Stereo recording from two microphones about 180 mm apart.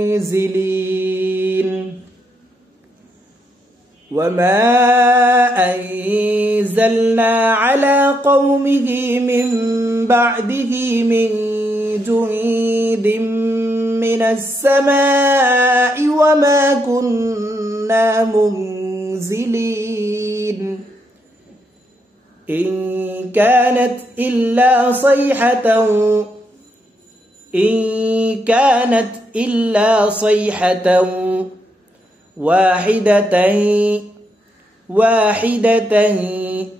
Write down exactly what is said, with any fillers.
المنزلين وما أنزلنا على قومه من بعده من جند من السماء وما كنا منزلين إن كانت إلا صيحة إن كانت إلا صيحة واحدة واحدة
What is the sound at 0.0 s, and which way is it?
Mantra, 15° right (ahead or behind).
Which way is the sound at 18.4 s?
15° right (ahead or behind).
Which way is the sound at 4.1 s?
15° right (ahead or behind).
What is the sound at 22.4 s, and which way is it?
Mantra, 10° right (ahead or behind).